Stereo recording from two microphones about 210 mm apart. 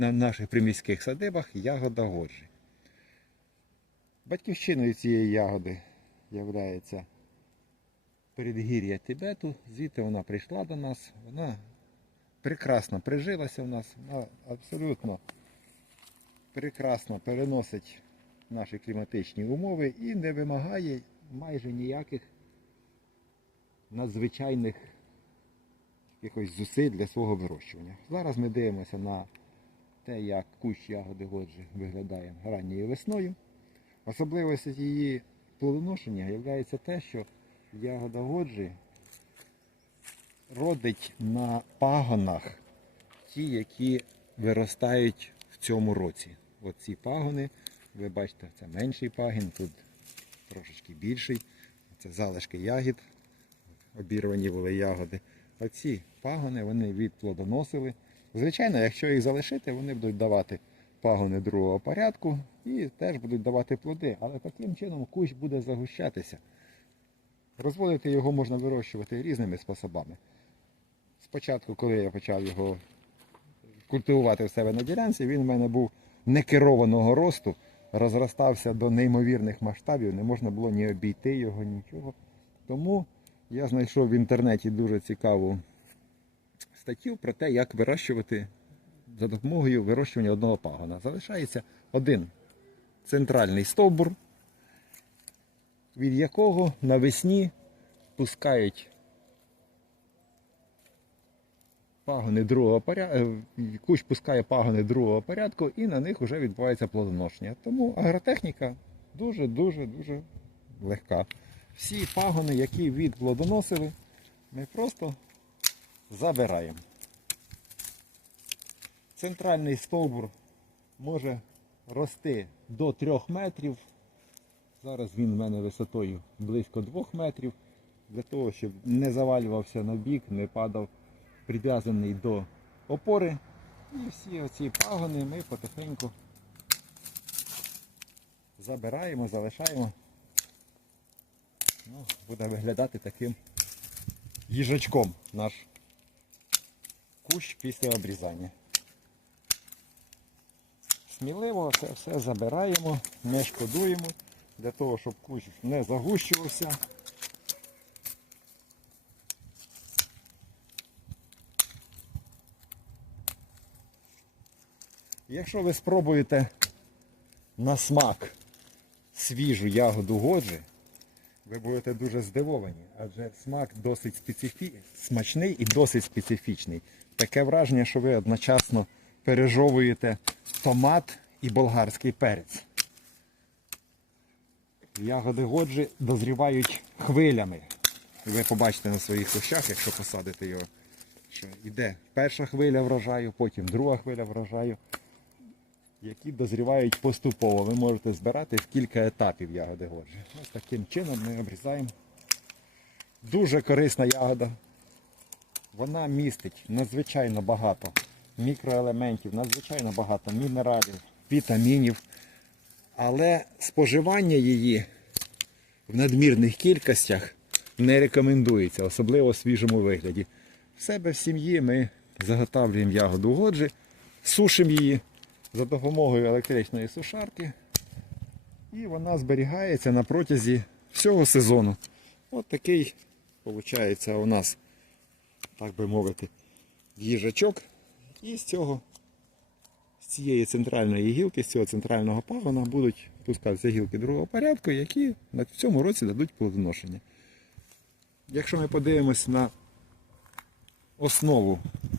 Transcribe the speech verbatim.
На наших приміських садибах ягода годжі. Батьківщиною цієї ягоди є передгір'я Тибету. Звідти вона прийшла до нас. Вона прекрасно прижилася в нас. Вона абсолютно прекрасно переносить наші кліматичні умови і не вимагає майже ніяких надзвичайних якихось зусиль для свого вирощування. Зараз ми дивимося на те, як кущ ягоди годжі виглядає ранньою весною. Особливістю її плодоношення є те, що ягода годжі родить на пагонах ті, які виростають в цьому році. Оці пагони, ви бачите, це менший пагін, тут трошечки більший. Це залишки ягід, обірвані були ягоди. Оці пагони вони відплодоносили. Звичайно, якщо їх залишити, вони будуть давати пагони другого порядку і теж будуть давати плоди. Але таким чином кущ буде загущатися. Розводити його можна вирощувати різними способами. Спочатку, коли я почав його культивувати в себе на ділянці, він в мене був некерованого росту, розростався до неймовірних масштабів, не можна було ні обійти його, нічого. Тому я знайшов в інтернеті дуже цікаву статтю про те, як вирощувати за допомогою вирощування одного пагона. Залишається один центральний стовбур, від якого навесні пускають пагони другого порядку, кущ пускає пагони другого порядку і на них вже відбувається плодоношення. Тому агротехніка дуже-дуже-дуже легка. Всі пагони, які відплодоносили, ми просто забираємо. Центральний стовбур може рости до трьох метрів. Зараз він в мене висотою близько двох метрів. Для того, щоб не завалювався на бік, не падав прив'язаний до опори. І всі оці пагони ми потихеньку забираємо, залишаємо. Ну, буде виглядати таким їжачком наш кущ після обрізання. Сміливо це все забираємо, не шкодуємо, для того, щоб кущ не загущувався. Якщо ви спробуєте на смак свіжу ягоду годжі, ви будете дуже здивовані, адже смак досить специфі... смачний і досить специфічний. Таке враження, що ви одночасно пережовуєте томат і болгарський перець. Ягоди годжі дозрівають хвилями. Ви побачите на своїх кущах, якщо посадите його, що йде перша хвиля врожаю, потім друга хвиля врожаю, які дозрівають поступово. Ви можете збирати в кілька етапів ягоди годжі. Ось таким чином ми обрізаємо. Дуже корисна ягода. Вона містить надзвичайно багато мікроелементів, надзвичайно багато мінералів, вітамінів. Але споживання її в надмірних кількостях не рекомендується, особливо в свіжому вигляді. В себе в сім'ї ми заготовлюємо ягоду годжі, сушимо її за допомогою електричної сушарки, і вона зберігається на протязі всього сезону. Ось такий, виходить, у нас, так би мовити, їжачок. І з цього, з цієї центральної гілки, з цього центрального пагона будуть пускатися гілки другого порядку, які в цьому році дадуть плодоношення. Якщо ми подивимось на основу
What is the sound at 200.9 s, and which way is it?
Speech, 45° left (ahead or behind).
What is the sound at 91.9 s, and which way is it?
Speech, 50° left (ahead or behind).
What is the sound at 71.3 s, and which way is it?
Speech, 45° left (ahead or behind).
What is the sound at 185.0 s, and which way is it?
Speech, 40° left (ahead or behind).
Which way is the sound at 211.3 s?
45° left (ahead or behind).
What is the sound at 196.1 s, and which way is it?
Speech, 40° left (ahead or behind).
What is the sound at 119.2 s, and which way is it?
Speech, 35° left (ahead or behind).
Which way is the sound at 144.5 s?
35° left (ahead or behind).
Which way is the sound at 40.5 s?
40° left (ahead or behind).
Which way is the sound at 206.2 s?
45° left (ahead or behind).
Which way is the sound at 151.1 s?
25° left (ahead or behind).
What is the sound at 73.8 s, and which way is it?
Speech, 50° left (ahead or behind).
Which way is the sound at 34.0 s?
45° left (ahead or behind).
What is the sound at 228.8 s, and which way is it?
Speech, 40° left (ahead or behind).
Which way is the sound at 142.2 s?
45° left (ahead or behind).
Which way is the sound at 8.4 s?
45° left (ahead or behind).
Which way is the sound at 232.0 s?
35° left (ahead or behind).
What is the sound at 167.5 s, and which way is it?
Speech, 35° left (ahead or behind).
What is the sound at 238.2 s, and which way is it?
Speech, 35° left (ahead or behind).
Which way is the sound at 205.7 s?
45° left (ahead or behind).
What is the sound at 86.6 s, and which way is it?
Speech, 50° left (ahead or behind).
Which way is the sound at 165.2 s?
45° left (ahead or behind).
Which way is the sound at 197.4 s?
50° left (ahead or behind).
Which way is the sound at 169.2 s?
40° left (ahead or behind).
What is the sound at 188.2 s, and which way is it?
Speech, 50° left (ahead or behind).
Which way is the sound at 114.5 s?
40° left (ahead or behind).